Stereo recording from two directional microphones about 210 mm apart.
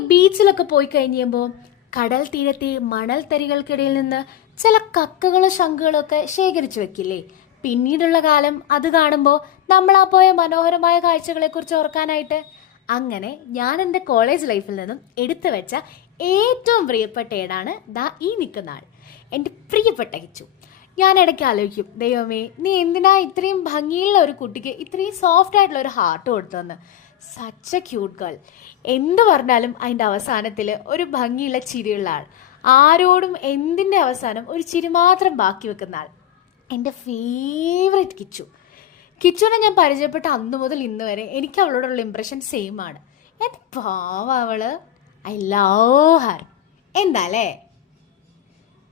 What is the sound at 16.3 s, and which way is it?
A woman's voice, 40° left (ahead or behind).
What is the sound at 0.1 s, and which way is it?
A woman's voice, 45° left (ahead or behind).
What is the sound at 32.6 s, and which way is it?
A woman's voice, 40° left (ahead or behind).